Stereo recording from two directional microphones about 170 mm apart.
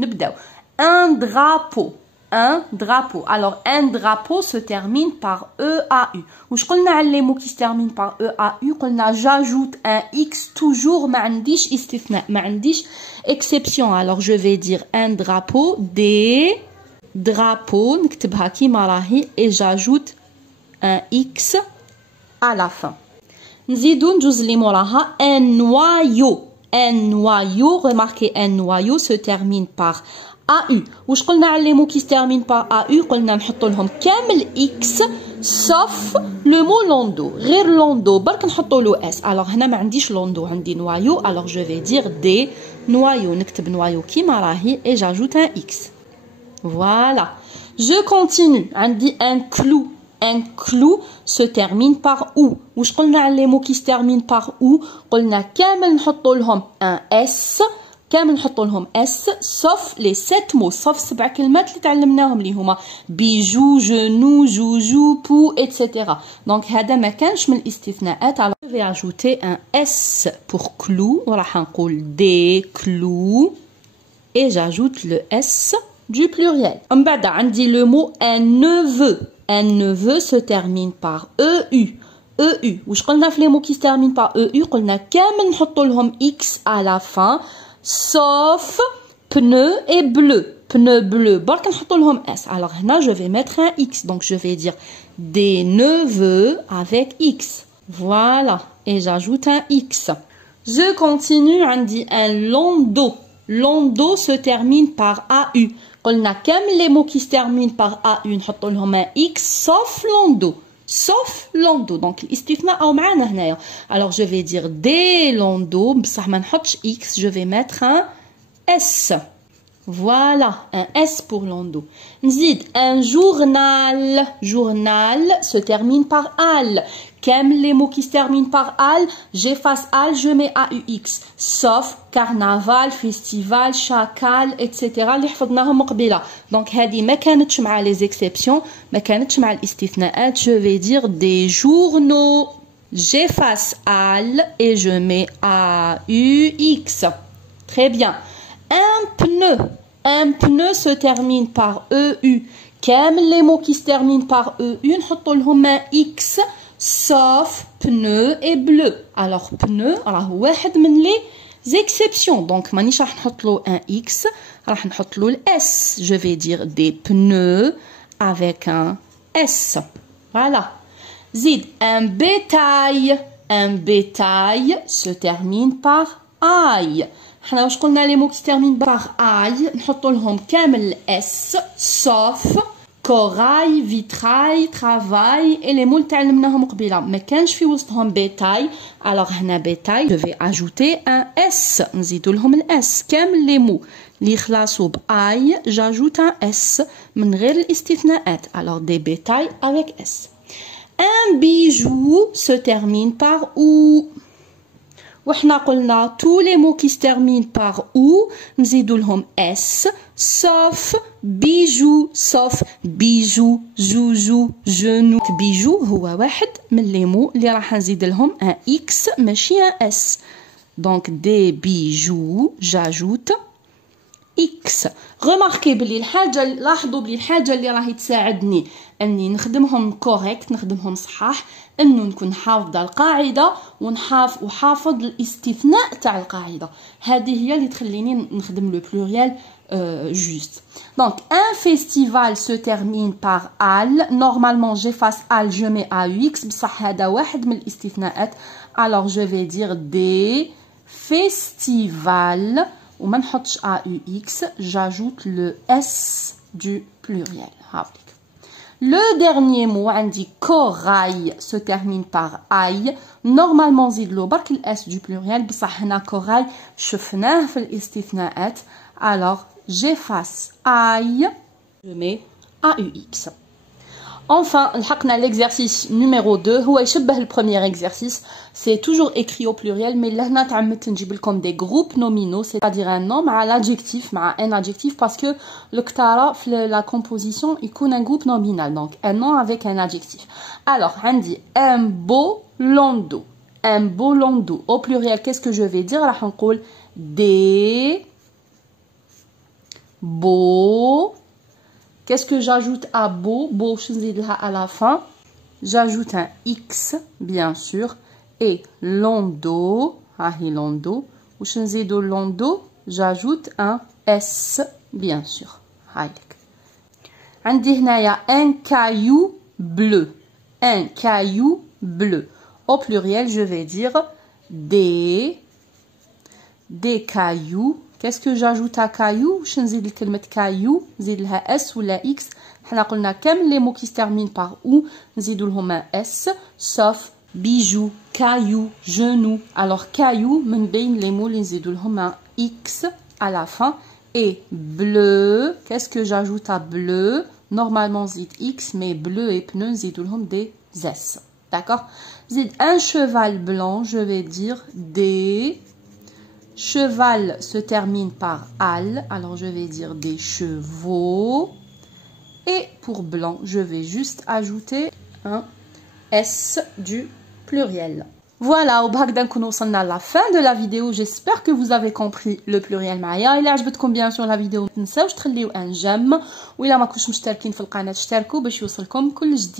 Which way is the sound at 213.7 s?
60° right (ahead or behind).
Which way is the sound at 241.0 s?
20° right (ahead or behind).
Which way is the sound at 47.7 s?
35° right (ahead or behind).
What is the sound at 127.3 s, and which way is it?
A woman's voice, 40° right (ahead or behind).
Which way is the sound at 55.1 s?
30° right (ahead or behind).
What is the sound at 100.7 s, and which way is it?
A woman's voice, 15° right (ahead or behind).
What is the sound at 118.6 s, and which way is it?
A woman's voice, 50° right (ahead or behind).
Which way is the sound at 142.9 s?
55° right (ahead or behind).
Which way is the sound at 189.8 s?
55° right (ahead or behind).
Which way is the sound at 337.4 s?
40° right (ahead or behind).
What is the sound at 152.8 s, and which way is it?
Speech, 30° right (ahead or behind).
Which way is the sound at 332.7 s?
20° right (ahead or behind).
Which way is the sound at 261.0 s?
25° right (ahead or behind).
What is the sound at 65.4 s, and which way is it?
A woman's voice, 30° right (ahead or behind).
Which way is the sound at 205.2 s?
30° right (ahead or behind).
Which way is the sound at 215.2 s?
50° right (ahead or behind).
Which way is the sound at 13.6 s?
45° right (ahead or behind).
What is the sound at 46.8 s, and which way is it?
Speech, 45° right (ahead or behind).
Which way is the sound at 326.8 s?
20° right (ahead or behind).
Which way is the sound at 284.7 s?
25° right (ahead or behind).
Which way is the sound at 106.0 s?
30° right (ahead or behind).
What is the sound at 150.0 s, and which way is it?
A woman's voice, 30° right (ahead or behind).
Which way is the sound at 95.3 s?
45° right (ahead or behind).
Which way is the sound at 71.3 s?
50° right (ahead or behind).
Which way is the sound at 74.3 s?
45° right (ahead or behind).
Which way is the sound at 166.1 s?
60° right (ahead or behind).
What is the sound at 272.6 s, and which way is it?
A woman's voice, 30° right (ahead or behind).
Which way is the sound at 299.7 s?
25° right (ahead or behind).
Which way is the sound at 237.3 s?
40° right (ahead or behind).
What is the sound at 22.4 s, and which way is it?
Speech, 20° right (ahead or behind).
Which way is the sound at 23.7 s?
30° right (ahead or behind).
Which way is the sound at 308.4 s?
20° right (ahead or behind).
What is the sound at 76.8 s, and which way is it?
Speech, 35° right (ahead or behind).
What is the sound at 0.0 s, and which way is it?
A woman's voice, 15° right (ahead or behind).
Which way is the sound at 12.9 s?
20° right (ahead or behind).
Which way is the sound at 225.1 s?
40° right (ahead or behind).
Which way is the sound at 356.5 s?
25° right (ahead or behind).